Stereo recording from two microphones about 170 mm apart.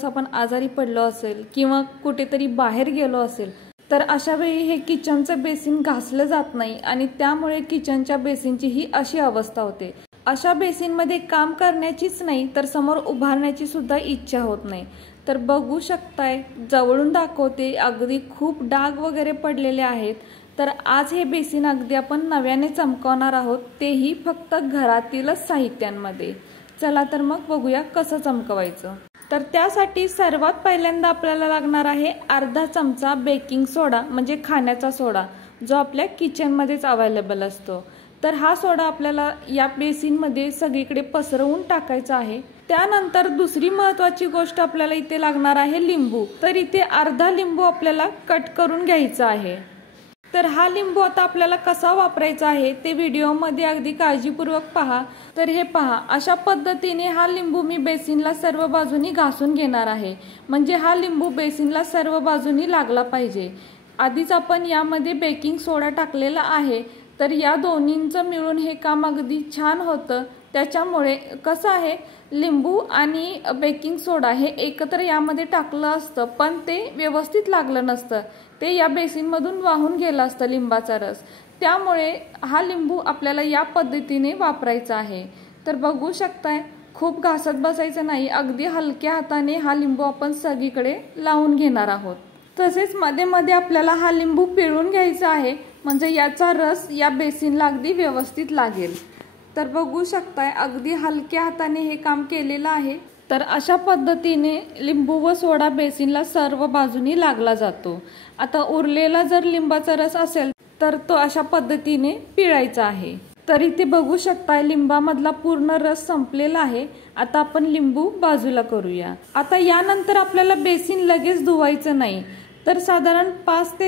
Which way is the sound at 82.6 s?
25° left (ahead or behind).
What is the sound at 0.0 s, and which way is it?
A woman's voice, 30° left (ahead or behind).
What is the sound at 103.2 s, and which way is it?
A woman's voice, 30° left (ahead or behind).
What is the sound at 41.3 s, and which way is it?
A woman's voice, 35° left (ahead or behind).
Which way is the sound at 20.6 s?
35° left (ahead or behind).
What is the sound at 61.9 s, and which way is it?
A woman's voice, 35° left (ahead or behind).